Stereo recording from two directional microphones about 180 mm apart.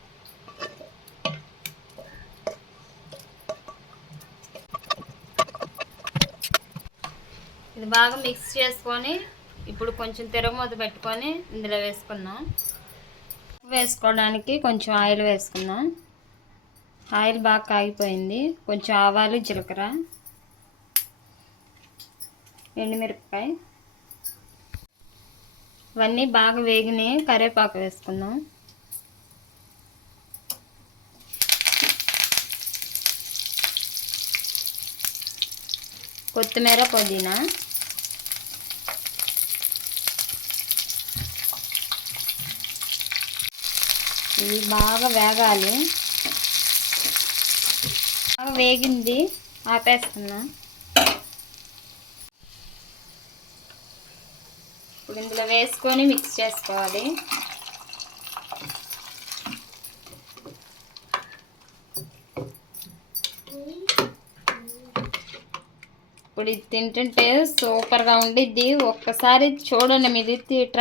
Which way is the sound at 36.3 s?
45° left (ahead or behind).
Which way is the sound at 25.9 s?
40° left (ahead or behind).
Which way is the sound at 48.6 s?
35° left (ahead or behind).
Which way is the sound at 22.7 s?
45° left (ahead or behind).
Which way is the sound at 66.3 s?
35° left (ahead or behind).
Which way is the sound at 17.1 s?
45° left (ahead or behind).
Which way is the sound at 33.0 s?
15° right (ahead or behind).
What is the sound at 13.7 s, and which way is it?
A woman's voice, 45° left (ahead or behind).